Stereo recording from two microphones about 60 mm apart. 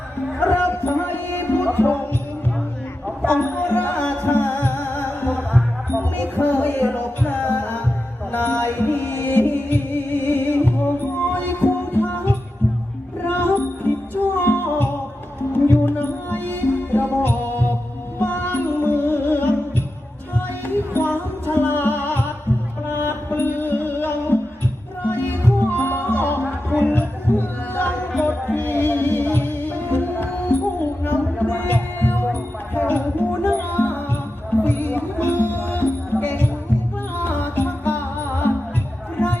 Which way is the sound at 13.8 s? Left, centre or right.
Left.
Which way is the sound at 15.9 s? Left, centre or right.
Left.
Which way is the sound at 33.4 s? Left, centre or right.
Left.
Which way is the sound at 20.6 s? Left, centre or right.
Left.